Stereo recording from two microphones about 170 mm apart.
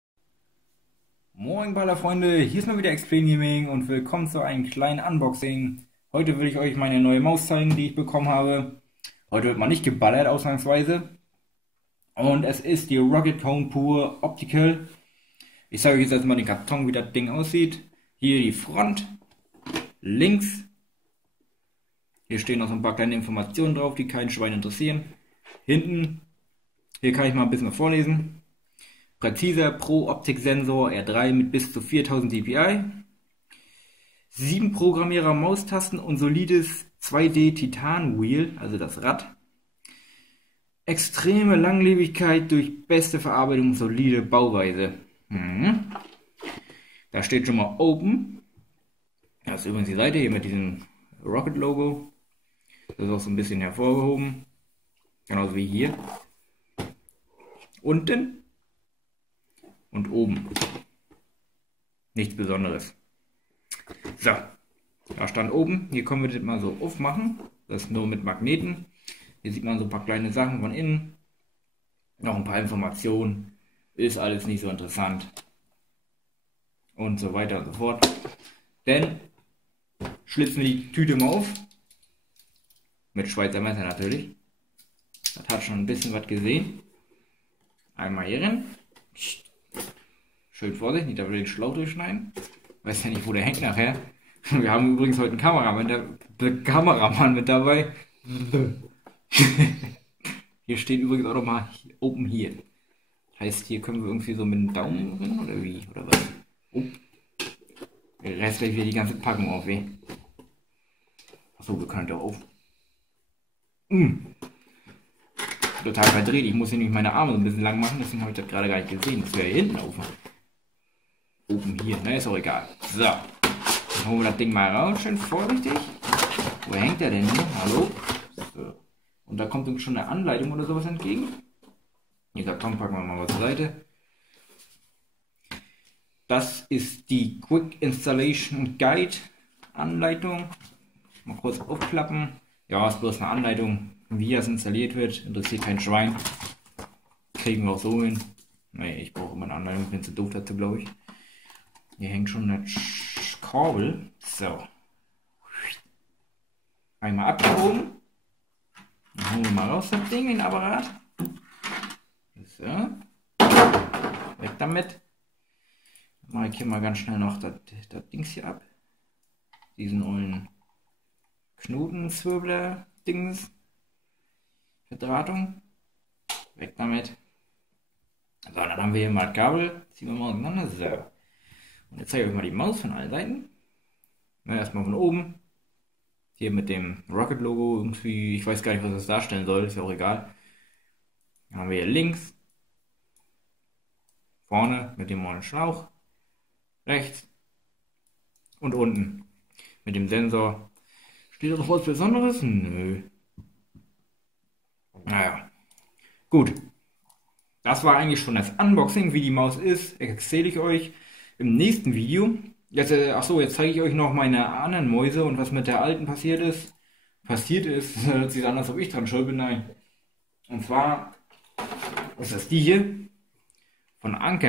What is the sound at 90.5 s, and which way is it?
A man's voice, 60° left (ahead or behind).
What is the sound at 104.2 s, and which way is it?
A man's voice, 55° left (ahead or behind).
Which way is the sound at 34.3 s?
60° left (ahead or behind).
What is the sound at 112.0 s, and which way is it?
Speech, 55° left (ahead or behind).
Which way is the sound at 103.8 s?
40° left (ahead or behind).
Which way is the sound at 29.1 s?
65° left (ahead or behind).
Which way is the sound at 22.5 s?
60° left (ahead or behind).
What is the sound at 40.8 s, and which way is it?
Speech, 60° left (ahead or behind).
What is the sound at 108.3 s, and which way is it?
A man's voice, 55° left (ahead or behind).